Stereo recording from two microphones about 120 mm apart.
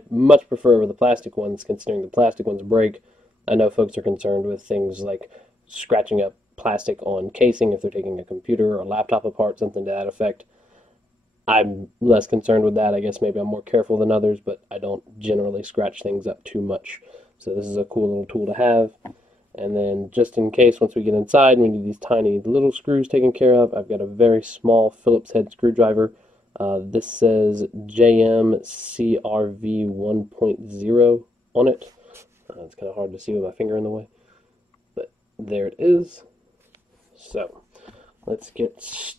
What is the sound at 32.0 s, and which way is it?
Writing, 20° right (ahead or behind).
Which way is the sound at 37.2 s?
5° right (ahead or behind).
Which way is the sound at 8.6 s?
10° right (ahead or behind).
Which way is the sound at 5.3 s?
90° right.